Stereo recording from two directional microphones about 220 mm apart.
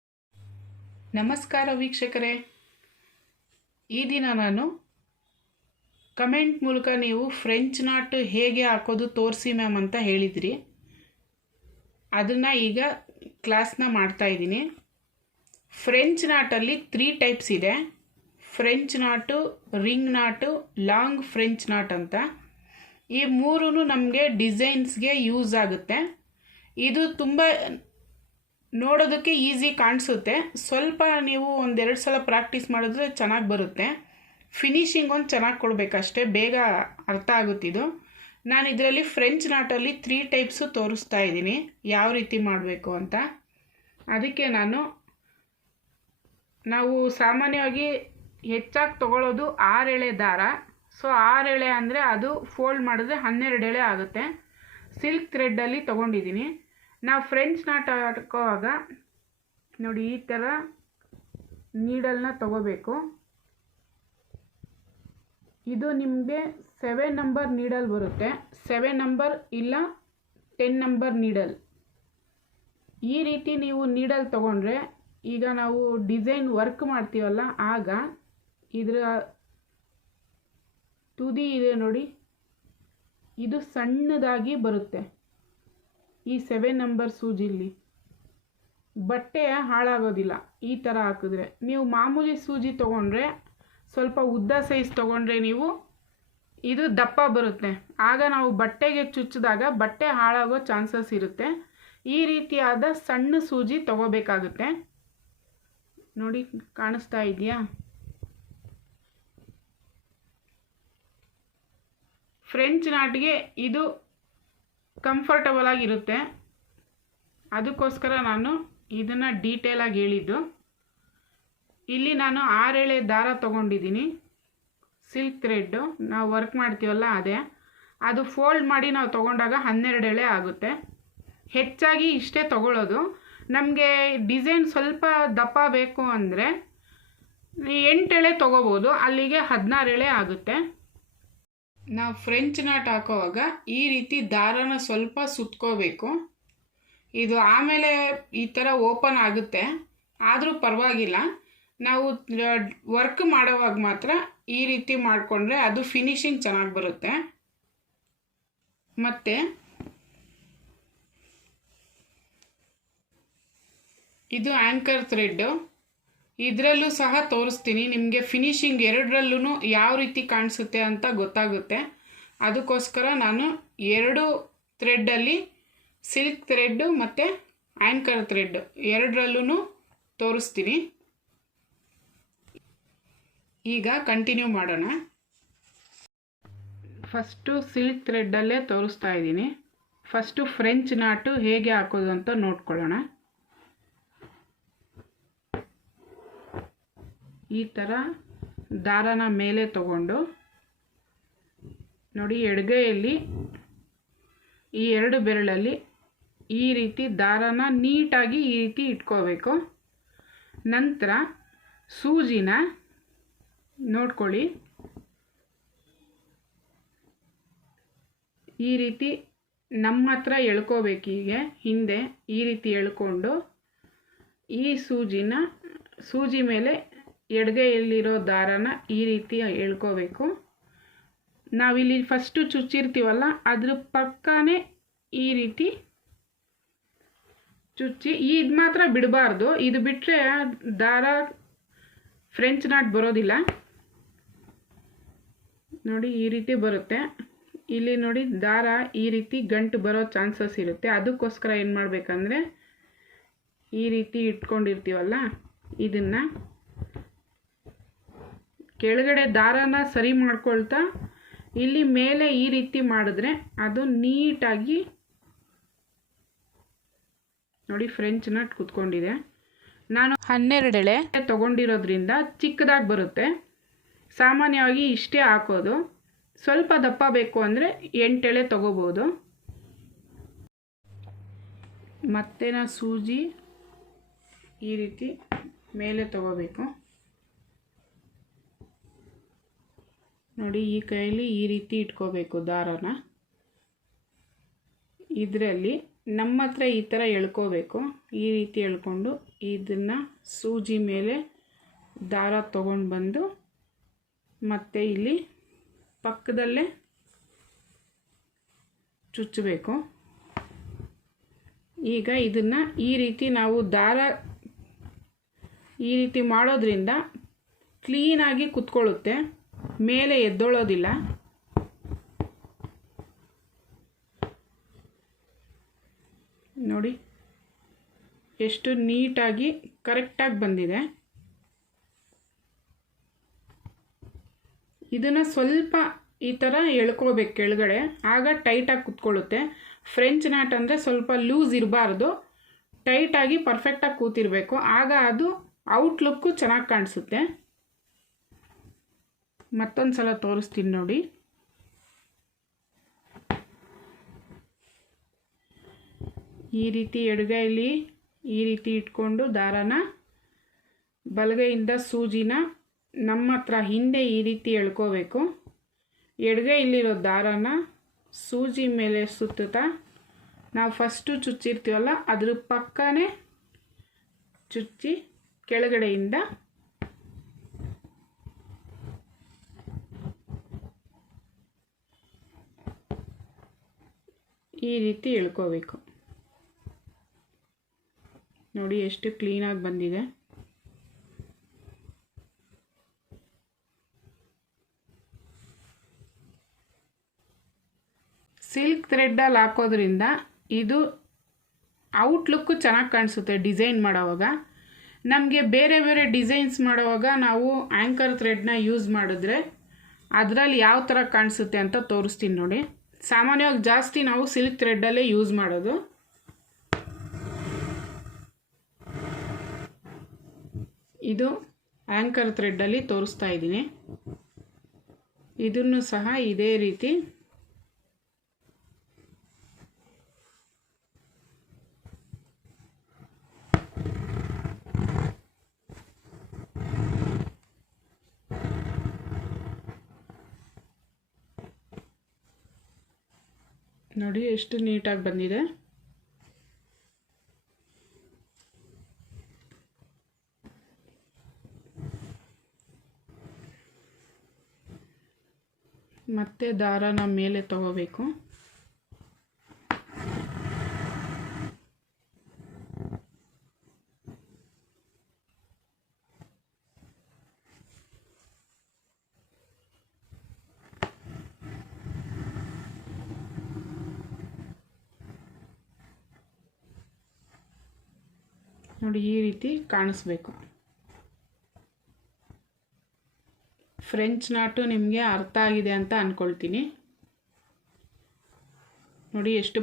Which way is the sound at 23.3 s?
40° left (ahead or behind).